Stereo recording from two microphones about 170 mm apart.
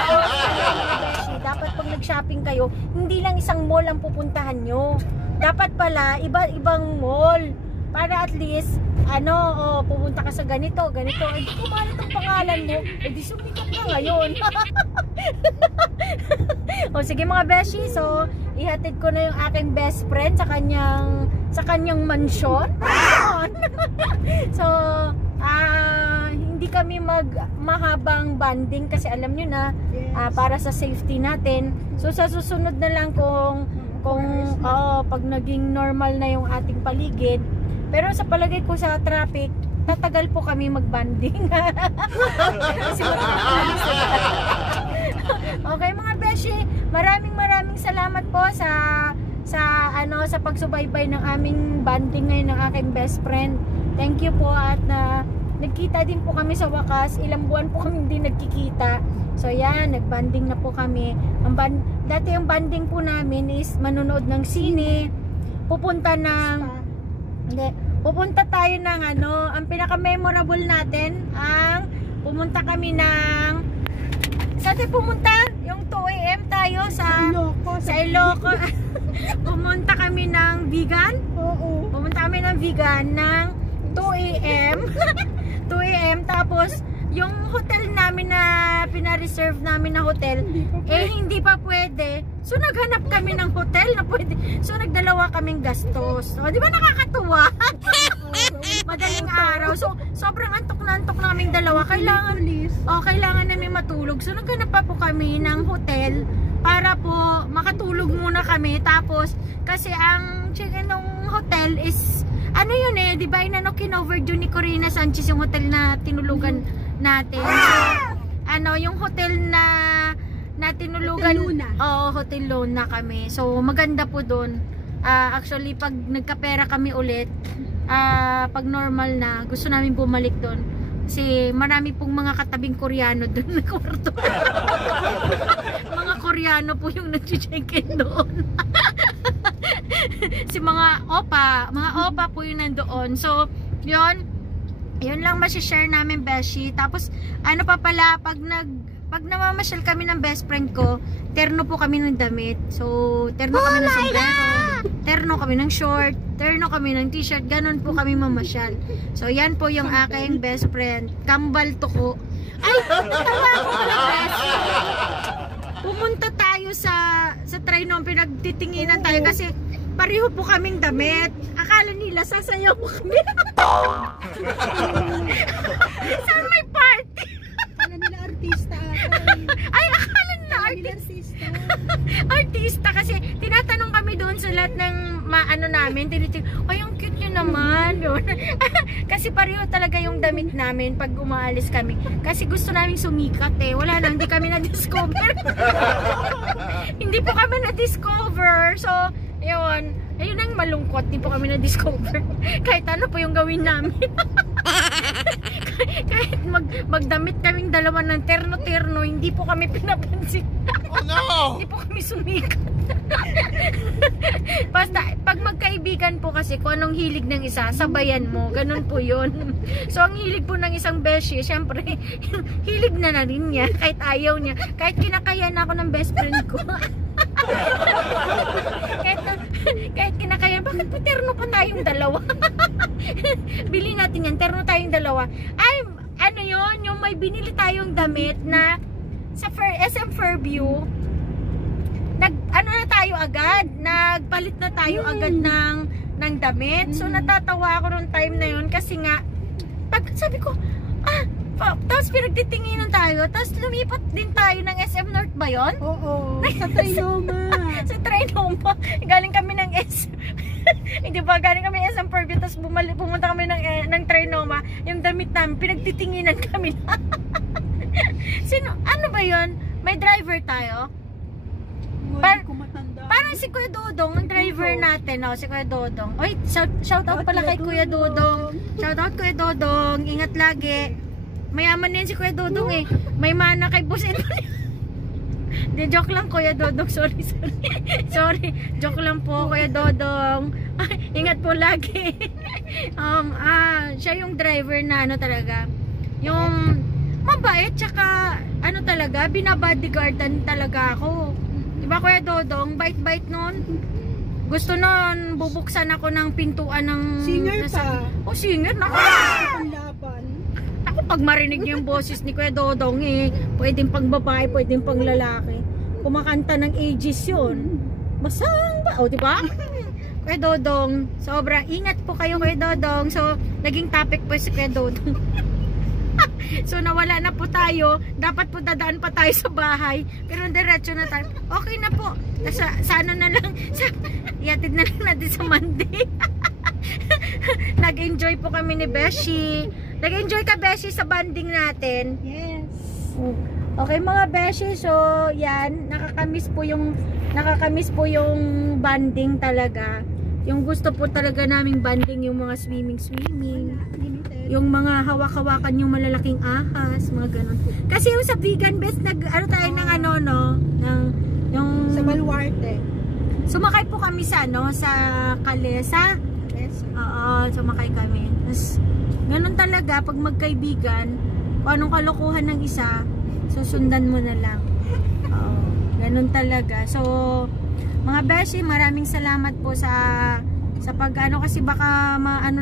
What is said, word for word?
Dapat pag nag-shopping kayo, hindi lang isang mall ang pupuntahan nyo. Dapat pala, iba-ibang mall. Para at least, ano, oh, pupunta ka sa ganito, ganito. Eh, di kumalat ang pangalan mo. Eh, di sumikat na ngayon. O, sige mga beshi. So, ihatid ko na yung aking best friend sa kanyang, sa kanyang mansyon. So, ah, uh, hindi kami mag mahabang banding kasi alam nyo na, uh, para sa safety natin. So, sa susunod na lang kung, kung, oh, pag naging normal na yung ating paligid. Pero sa palagay ko sa traffic, tatagal po kami mag-banding. Okay mga beshi, maraming maraming salamat po sa sa ano sa pagsubaybay ng aming banding ngayon ng aking best friend. Thank you po at na nagkita din po kami sa wakas. Ilang buwan po kami hindi nagkikita. So yan, nagbanding na po kami. Ang band, dati yung banding po namin is manonood ng sine, pupunta ng Hindi. Pupunta tayo ng ano, ang pinaka-memorable natin, ang pumunta kami ng saan tayo pumunta? Yung two A M tayo sa Ilocos. Sa Ilocos. Pumunta kami ng vegan? Oo. Pumunta kami ng vegan ng two A M two A M tapos yung hotel namin na pina-reserve namin na hotel, hindi eh hindi pa pwede. So naghanap kami ng hotel na pwede. So nagdalawa kaming gastos. O, di ba nakakatuwa? Madaling araw. So sobrang antok na antok naming dalawa. Kailangan oh, kailangan namin matulog. So naghanap pa po kami ng hotel para po makatulog muna kami. Tapos kasi ang chicken ng hotel is ano yun eh, di ba inano kinover ni Corina Sanchez yung hotel na tinulugan natin. So, ano, yung hotel na na tinulugan, Hotel Luna. Oo, Hotel Luna kami. So, maganda po doon. Uh, actually, pag nagkapera kami ulit, uh, pag normal na, gusto namin bumalik doon. Kasi marami pong mga katabing Koreano doon na kwarto. Mga Koreano po yung nag-check-in doon. Si mga opa, mga opa po yung nandoon. So, yun, yun lang masishare namin, beshi. Tapos, ano pa pala, pag nag, pag namamasyal kami ng best friend ko, terno po kami ng damit. So, terno oh kami ng sombrero, terno kami ng short, terno kami ng t-shirt, ganun po kami mamasyal. So, yan po yung aking best friend. Kambal to ko. Ay, natawa ko pala, best. Pumunta tayo sa, sa Trinom, pinagtitinginan tayo kasi pareho po kaming damit. Akala nila sasayaw po kami. Saan may party? Akala nila artista. Ay, akala nila artista. Artista kasi tinatanong kami doon sa lahat ng maano namin. Tinitin, ay, ang cute nyo naman. Kasi pareho talaga yung damit namin pag umaalis kami. Kasi gusto namin sumikat eh. Wala lang, hindi kami na-discover. Hindi po kami na-discover. So, yun, ayun ang malungkot, hindi po kami na-discover. Kahit ano po yung gawin namin. kahit mag, magdamit kaming dalawa ng terno-terno, hindi po kami pinapansin. Oh no! Hindi po kami sumikat. Basta, pag magkaibigan po kasi, kung anong hilig ng isa, sabayan mo. Ganun po yun. So, ang hilig po ng isang beshi, syempre, hilig na na rin niya, kahit ayaw niya. Kahit kinakaya na ako ng best friend ko. kahit, kahit kinakaya, bakit pa terno pa tayong dalawa? Bili natin yan, terno tayong dalawa. Ay, ano yun, yung may binili tayong damit na sa S M Fairview, nag, ano na tayo agad, nagpalit na tayo hmm. agad ng, ng damit. So, natatawa ako nung time na yun kasi nga, pag sabi ko, ah, tapos pinagtitinginan tayo, tapos lumipat din tayo ng S M North ba yun? Oo, sa Trinoma. Sa Trinoma. Galing kami ng S M. Hindi ba, galing kami ng S M Fairview, tapos bumalik, pumunta kami ng, eh, ng Trinoma. Yung damit namin, pinagtitinginan kami na. Sino, ano ba yun? May driver tayo? Par parang si Kuya Dodong, ang driver natin, no? Si Kuya Dodong. Oy, shout, shout out pala kay Kuya Dodong. Shout out Kuya Dodong. Ingat lagi. Mayaman din si Kuya Dodong eh. May mana kay Boss ito. Di, joke lang Kuya Dodong. Sorry, sorry. Sorry. Joke lang po Kuya Dodong. Ay, ingat po lagi. um, ah, siya yung driver na ano talaga. Yung mabait, tsaka ano talaga, binabodyguardan talaga ako. Diba Kuya Dodong? Bait-bait nun. Gusto nun, bubuksan ako ng pintuan ng... Singer nasa, pa. Oh, singer? Naku. Panlaban. Ako, pag marinig niyo yung boses ni Kuya Dodong, eh, pwedeng pang babae, pwedeng pang lalaki. Kumakanta ng ages yun. Basang ba? O, diba? Kuya Dodong, sobrang ingat po kayo Kuya Dodong. So, naging topic po si Kuya Dodong. So nawala na po tayo. Dapat po dadaan pa tayo sa bahay. Pero diretso na tayo. Okay na po. Sa, sa ano na lang. Sa, iatid na lang natin sa Monday. Nag-enjoy po kami ni Beshi. Nag-enjoy ka Beshi sa banding natin. Yes. Okay mga Beshi. So yan. Nakakamiss po yung nakakamiss po yung banding talaga. Yung gusto po talaga naming banding. Yung mga swimming-swimming. Yung mga hawak-hawakan yung malalaking ahas, mga ganun. Kasi yung sa Vegan Best, nag, ano tayo ng ano, no? Ng, yung... Sa Baluarte. Sumakay po kami sa, no? Sa Calesa. Calesa. Oo, sumakay kami. Tapos, ganun talaga, pag magkaibigan, kung anong kalokohan ng isa, susundan mo na lang. Oo, ganun talaga. So, mga Beshi, maraming salamat po sa, sa pag, ano, kasi baka, maano,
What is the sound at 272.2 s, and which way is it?
A woman's voice, 20° left (ahead or behind).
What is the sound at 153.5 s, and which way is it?
Speech, centre (ahead or behind).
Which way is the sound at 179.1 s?
15° left (ahead or behind).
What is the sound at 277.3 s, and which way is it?
Speech, 25° left (ahead or behind).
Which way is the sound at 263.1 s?
15° left (ahead or behind).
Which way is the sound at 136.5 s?
20° left (ahead or behind).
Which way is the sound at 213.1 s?
15° left (ahead or behind).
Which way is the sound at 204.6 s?
Centre (ahead or behind).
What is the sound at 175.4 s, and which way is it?
Speech, 20° left (ahead or behind).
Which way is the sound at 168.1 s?
25° left (ahead or behind).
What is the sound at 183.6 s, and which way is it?
Vehicle, 20° left (ahead or behind).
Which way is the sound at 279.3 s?
20° left (ahead or behind).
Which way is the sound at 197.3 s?
20° left (ahead or behind).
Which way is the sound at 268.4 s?
20° left (ahead or behind).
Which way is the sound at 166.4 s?
25° left (ahead or behind).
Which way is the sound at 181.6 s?
20° left (ahead or behind).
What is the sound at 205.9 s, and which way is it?
Speech, 20° left (ahead or behind).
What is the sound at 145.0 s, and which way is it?
Speech, 20° left (ahead or behind).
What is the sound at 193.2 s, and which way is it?
Speech, 30° left (ahead or behind).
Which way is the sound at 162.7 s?
Centre (ahead or behind).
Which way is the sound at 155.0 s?
20° left (ahead or behind).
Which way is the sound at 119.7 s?
25° left (ahead or behind).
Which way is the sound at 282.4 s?
20° left (ahead or behind).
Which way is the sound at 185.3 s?
20° left (ahead or behind).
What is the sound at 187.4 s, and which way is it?
Speech, 20° left (ahead or behind).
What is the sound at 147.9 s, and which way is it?
Speech, 25° left (ahead or behind).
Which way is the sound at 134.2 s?
Centre (ahead or behind).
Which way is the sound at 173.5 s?
Centre (ahead or behind).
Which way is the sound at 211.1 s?
Centre (ahead or behind).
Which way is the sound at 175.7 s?
Centre (ahead or behind).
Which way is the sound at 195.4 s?
Centre (ahead or behind).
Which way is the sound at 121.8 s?
20° left (ahead or behind).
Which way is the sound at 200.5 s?
20° left (ahead or behind).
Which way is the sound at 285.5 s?
20° left (ahead or behind).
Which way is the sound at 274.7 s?
20° left (ahead or behind).